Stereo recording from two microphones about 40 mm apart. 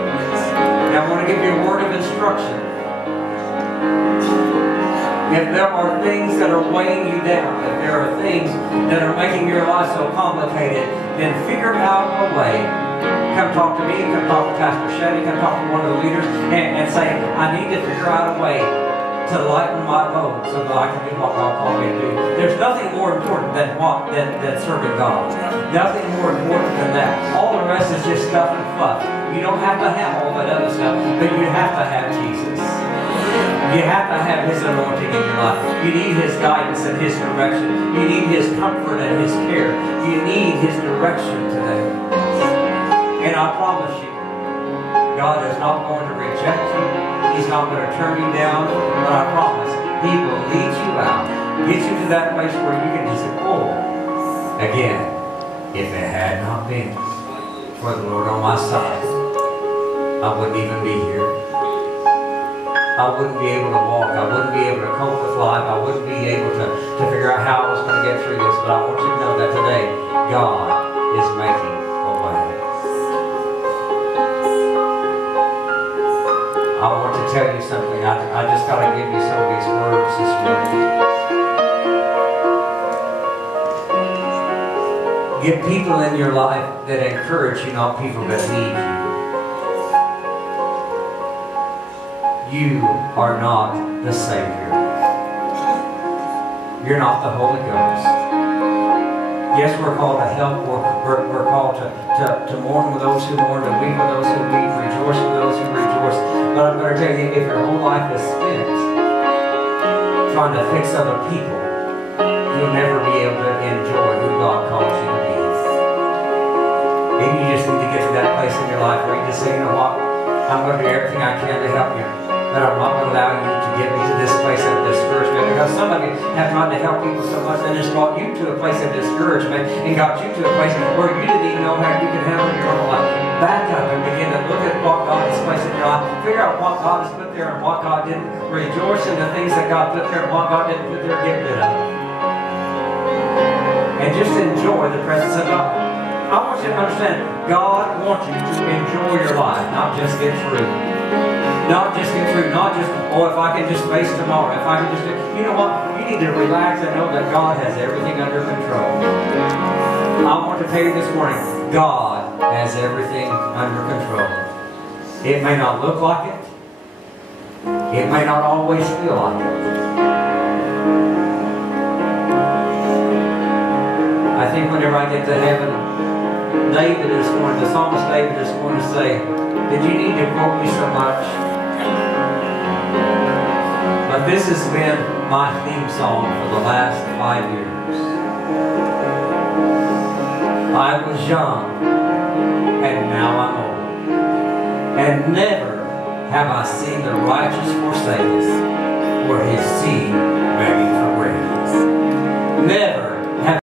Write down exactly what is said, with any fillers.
And I want to give you a word of instruction. If there are things that are weighing you down, if there are things that are making your life so complicated, then figure out a way. Come talk to me, come talk to Pastor Shetty, come talk to one of the leaders, and, and say, I need to figure out a way to lighten my load so that I can do what God called me to do. There's nothing more important than what than, than serving God. Nothing more important than that. All the rest is just stuff and fluff. You don't have to have all that other stuff, but you have to have Jesus. You have to have His anointing in your life. You need His guidance and His direction. You need His comfort and His care. You need His direction today. And I promise you, God is not going to reject you. He's not going to turn you down. But I promise, He will lead you out. Get you to that place where you can just say, oh, again, if it had not been for the Lord on my side, I wouldn't even be here. I wouldn't be able to walk. I wouldn't be able to cope with life. I wouldn't be able to, to figure out how I was going to get through this. But I want you to know that today, God is making a way. I want to tell you something. I, I just got to give you some of these words this morning. Get people in your life that encourage you, not people that need you. You are not the Savior. You're not the Holy Ghost. Yes, we're called to help. We're, we're, we're called to, to, to mourn with those who mourn, to weep with those who weep, rejoice with those who rejoice. But I'm going to tell you, if your whole life is spent trying to fix other people, you'll never be able to enjoy who God calls you to be. Maybe you just need to get to that place in your life where you just say, you know what, I'm going to do everything I can to help you, but I'm not going to allow you to get me to this place of discouragement, because somebody have tried to help people so much and it's brought you to a place of discouragement and got you to a place where you didn't even know how you could handle your own life. Back up and begin to look at what God has placed in your life. Figure out what God has put there and what God didn't. Rejoice in the things that God put there and what God didn't put there. Get rid of it. And just enjoy the presence of God. I want you to understand, God wants you to enjoy your life, not just get through. Not just get through, not just, oh, if I can just face tomorrow, if I can just, you know what? You need to relax and know that God has everything under control. I want to tell you this morning, God has everything under control. It may not look like it. It may not always feel like it. I think whenever I get to heaven, David this morning, the psalmist David this morning say, did you need to quote me so much? But this has been my theme song for the last five years. I was young, and now I'm old. And never have I seen the righteous forsaken, or his seed begging for bread. Never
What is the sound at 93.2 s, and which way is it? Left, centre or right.
Speech, right.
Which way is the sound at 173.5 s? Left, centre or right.
Right.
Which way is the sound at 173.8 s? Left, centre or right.
Right.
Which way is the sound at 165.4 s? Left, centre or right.
Right.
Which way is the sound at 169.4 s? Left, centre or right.
Right.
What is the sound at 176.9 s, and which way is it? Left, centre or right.
Music, centre.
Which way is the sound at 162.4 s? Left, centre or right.
Right.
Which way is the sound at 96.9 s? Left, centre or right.
Right.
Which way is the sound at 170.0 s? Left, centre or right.
Right.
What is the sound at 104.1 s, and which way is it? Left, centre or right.
Speech, centre.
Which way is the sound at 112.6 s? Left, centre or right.
Right.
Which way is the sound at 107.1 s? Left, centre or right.
Right.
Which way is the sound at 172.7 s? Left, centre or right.
Right.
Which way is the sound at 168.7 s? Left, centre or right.
Centre.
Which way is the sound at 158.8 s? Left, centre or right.
Right.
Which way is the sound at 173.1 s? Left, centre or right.
Right.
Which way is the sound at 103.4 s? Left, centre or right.
Right.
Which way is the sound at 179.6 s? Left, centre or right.
Right.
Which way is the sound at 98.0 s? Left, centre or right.
Centre.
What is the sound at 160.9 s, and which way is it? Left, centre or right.
Speech, centre.